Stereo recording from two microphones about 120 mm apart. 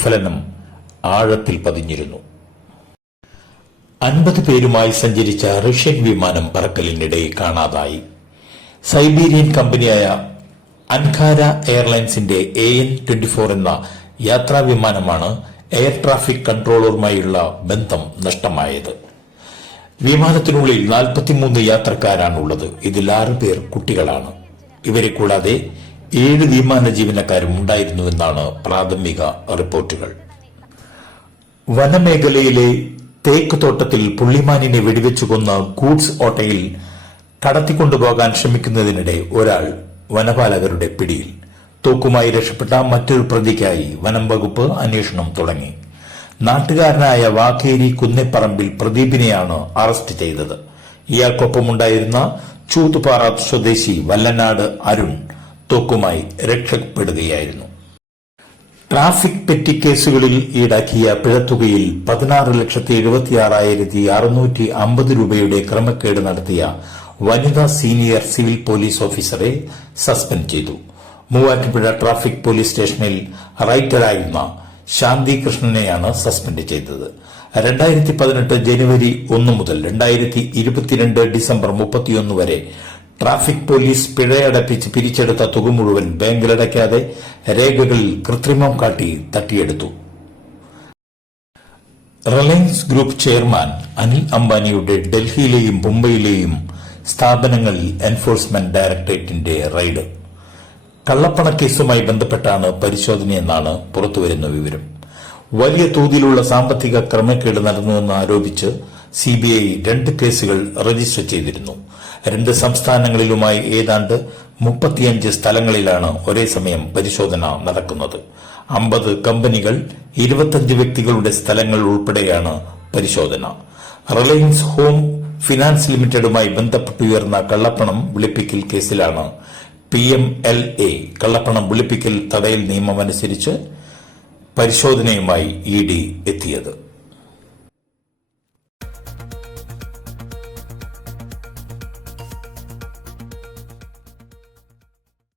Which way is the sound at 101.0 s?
30° left (ahead or behind).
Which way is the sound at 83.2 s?
30° left (ahead or behind).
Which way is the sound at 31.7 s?
25° left (ahead or behind).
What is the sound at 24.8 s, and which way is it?
A man's voice, 40° left (ahead or behind).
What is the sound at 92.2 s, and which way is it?
A man's voice, 35° left (ahead or behind).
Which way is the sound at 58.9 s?
30° left (ahead or behind).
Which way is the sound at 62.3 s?
25° left (ahead or behind).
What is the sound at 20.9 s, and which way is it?
A man's voice, 40° left (ahead or behind).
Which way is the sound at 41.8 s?
30° left (ahead or behind).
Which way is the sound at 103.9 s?
30° left (ahead or behind).